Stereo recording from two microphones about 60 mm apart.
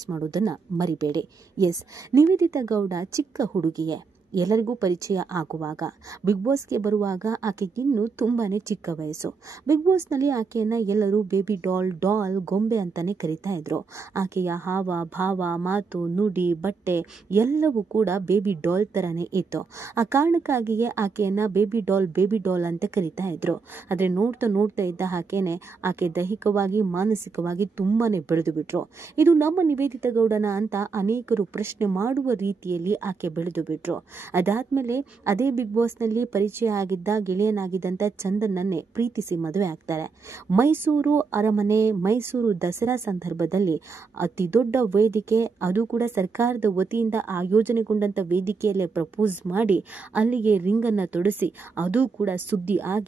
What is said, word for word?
ಮಾಡೋದನ್ನ ಮರಿಬೇಡಿ. ಎಸ್, ನಿವೇದಿತಾ ಗೌಡ ಚಿಕ್ಕ ಹುಡುಗಿಯೇ, ಎಲ್ಲರಿಗೂ ಪರಿಚಯ ಆಗುವಾಗ ಬಿಗ್ ಬಾಸ್ಗೆ ಬರುವಾಗ ಆಕೆಗಿನ್ನೂ ತುಂಬಾನೇ ಚಿಕ್ಕ ವಯಸ್ಸು. ಬಿಗ್ ಬಾಸ್ನಲ್ಲಿ ಆಕೆಯನ್ನ ಎಲ್ಲರೂ ಬೇಬಿ ಡಾಲ್ ಡಾಲ್ ಗೊಂಬೆ ಅಂತಾನೆ ಕರಿತಾ ಇದ್ರು. ಆಕೆಯ ಹಾವ ಭಾವ ಮಾತು ನುಡಿ ಬಟ್ಟೆ ಎಲ್ಲವೂ ಕೂಡ ಬೇಬಿ ಡಾಲ್ ತರಾನೇ ಇತ್ತು. ಆ ಕಾರಣಕ್ಕಾಗಿಯೇ ಆಕೆಯನ್ನ ಬೇಬಿ ಡಾಲ್ ಬೇಬಿ ಡಾಲ್ ಅಂತ ಕರಿತಾ ಇದ್ರು. ಆದ್ರೆ ನೋಡ್ತಾ ನೋಡ್ತಾ ಇದ್ದ ಹಾಕೇನೆ ಆಕೆ ದೈಹಿಕವಾಗಿ ಮಾನಸಿಕವಾಗಿ ತುಂಬಾನೇ ಬೆಳೆದು ಬಿಟ್ರು. ಇದು ನಮ್ಮ ನಿವೇದಿತಾ ಗೌಡನ ಅಂತ ಅನೇಕರು ಪ್ರಶ್ನೆ ಮಾಡುವ ರೀತಿಯಲ್ಲಿ ಆಕೆ ಬೆಳೆದು ಬಿಟ್ರು. ಅದಾದ್ಮೇಲೆ ಅದೇ ಬಿಗ್ ಬಾಸ್ ನಲ್ಲಿ ಪರಿಚಯ ಆಗಿದ್ದ ಗೆಳೆಯನಾಗಿದ್ದಂತ ಚಂದನ್ನನ್ನೇ ಪ್ರೀತಿಸಿ ಮದುವೆ ಆಗ್ತಾರೆ. ಮೈಸೂರು ಅರಮನೆ ಮೈಸೂರು ದಸರಾ ಸಂದರ್ಭದಲ್ಲಿ ಅತಿ ದೊಡ್ಡ ವೇದಿಕೆ, ಅದು ಕೂಡ ಸರ್ಕಾರದ ವತಿಯಿಂದ ಆಯೋಜನೆಗೊಂಡಂತ ವೇದಿಕೆಯಲ್ಲೇ ಪ್ರಪೋಸ್ ಮಾಡಿ ಅಲ್ಲಿಗೆ ರಿಂಗ್ ಅನ್ನ ತೊಡಿಸಿ ಅದು ಕೂಡ ಸುದ್ದಿ ಆಗಿ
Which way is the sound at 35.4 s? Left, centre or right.
Right.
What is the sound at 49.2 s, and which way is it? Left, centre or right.
A woman's voice, right.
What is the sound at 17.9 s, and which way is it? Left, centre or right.
A woman's voice, right.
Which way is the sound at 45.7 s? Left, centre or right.
Right.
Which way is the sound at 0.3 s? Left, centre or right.
Right.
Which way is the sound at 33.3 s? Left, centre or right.
Right.